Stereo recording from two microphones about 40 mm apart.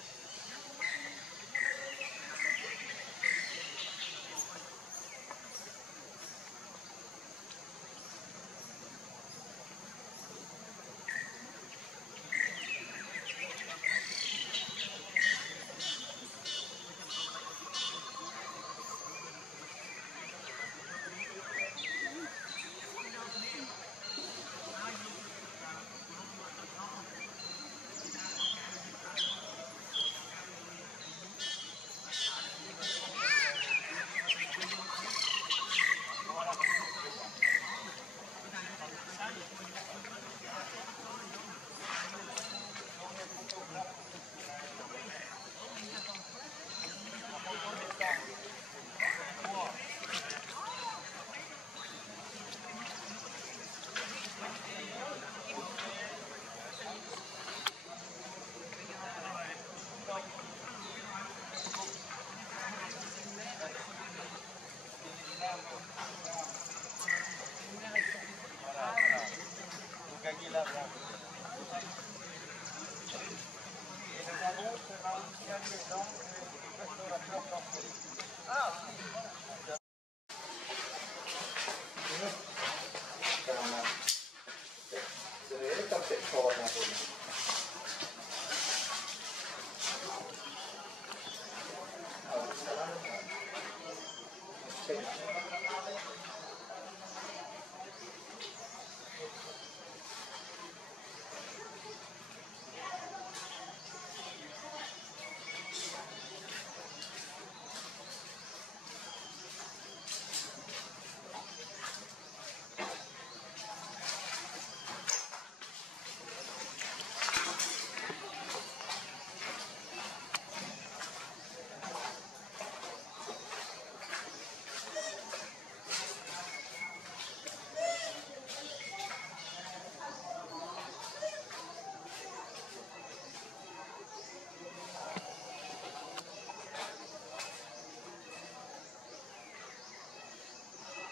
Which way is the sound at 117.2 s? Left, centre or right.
Left.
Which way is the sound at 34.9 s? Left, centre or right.
Centre.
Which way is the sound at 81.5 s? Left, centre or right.
Centre.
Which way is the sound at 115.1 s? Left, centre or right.
Left.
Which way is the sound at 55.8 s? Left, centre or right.
Centre.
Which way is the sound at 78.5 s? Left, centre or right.
Centre.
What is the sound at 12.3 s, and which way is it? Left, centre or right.
Bird, centre.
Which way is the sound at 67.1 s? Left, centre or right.
Centre.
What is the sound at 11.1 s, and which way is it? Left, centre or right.
Cricket, left.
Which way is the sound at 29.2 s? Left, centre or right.
Centre.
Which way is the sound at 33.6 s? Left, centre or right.
Centre.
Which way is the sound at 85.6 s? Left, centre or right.
Centre.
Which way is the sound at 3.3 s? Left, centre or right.
Centre.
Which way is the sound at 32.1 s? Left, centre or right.
Centre.